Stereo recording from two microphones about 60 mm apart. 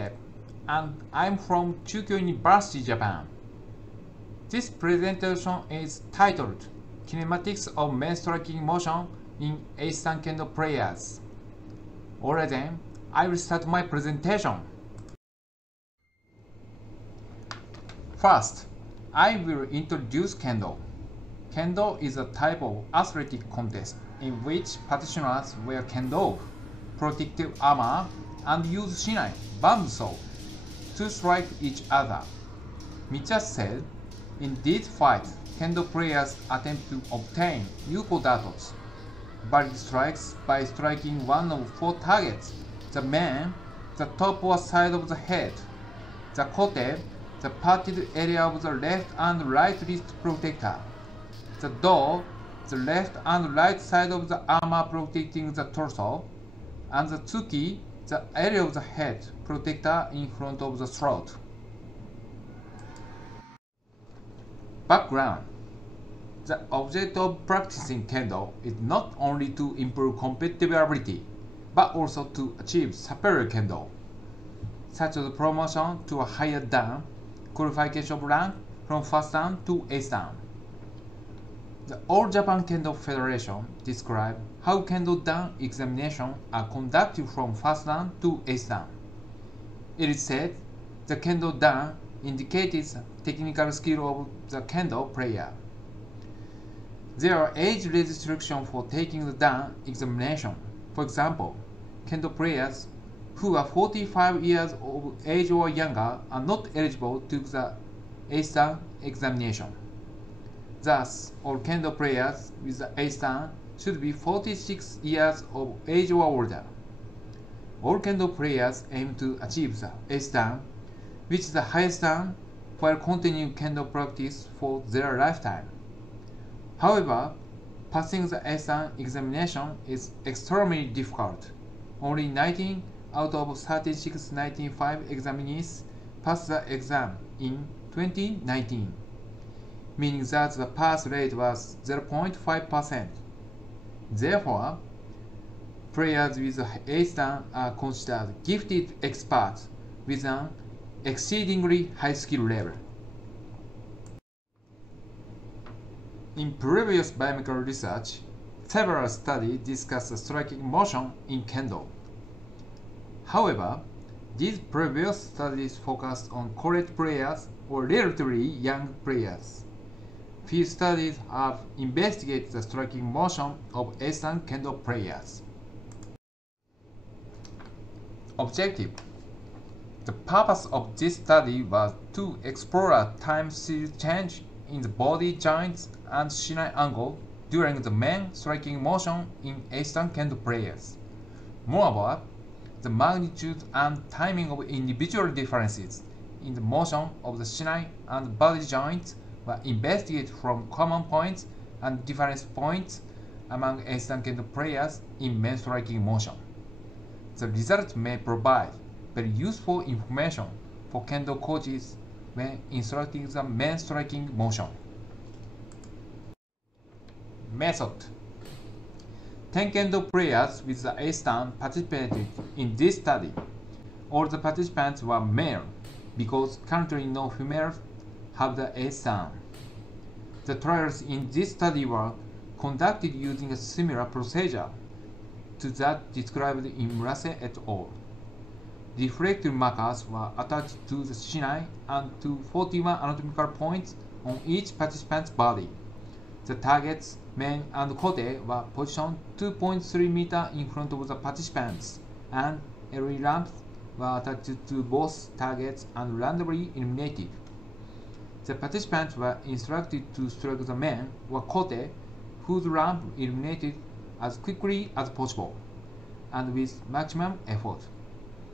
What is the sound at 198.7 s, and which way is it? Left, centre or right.
Speech, centre.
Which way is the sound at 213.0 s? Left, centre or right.
Centre.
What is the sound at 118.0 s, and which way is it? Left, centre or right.
A man's voice, centre.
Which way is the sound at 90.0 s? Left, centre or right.
Left.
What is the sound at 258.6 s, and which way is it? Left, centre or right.
Speech, centre.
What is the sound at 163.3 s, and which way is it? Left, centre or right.
Speech, centre.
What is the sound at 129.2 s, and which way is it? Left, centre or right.
Speech, left.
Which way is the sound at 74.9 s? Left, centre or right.
Centre.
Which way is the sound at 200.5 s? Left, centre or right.
Left.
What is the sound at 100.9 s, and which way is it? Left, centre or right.
Speech, centre.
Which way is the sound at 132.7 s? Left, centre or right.
Centre.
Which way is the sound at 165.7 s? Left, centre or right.
Centre.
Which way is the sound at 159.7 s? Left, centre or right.
Centre.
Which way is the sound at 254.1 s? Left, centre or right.
Centre.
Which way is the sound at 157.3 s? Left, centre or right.
Centre.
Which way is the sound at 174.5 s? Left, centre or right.
Centre.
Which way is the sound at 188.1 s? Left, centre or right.
Centre.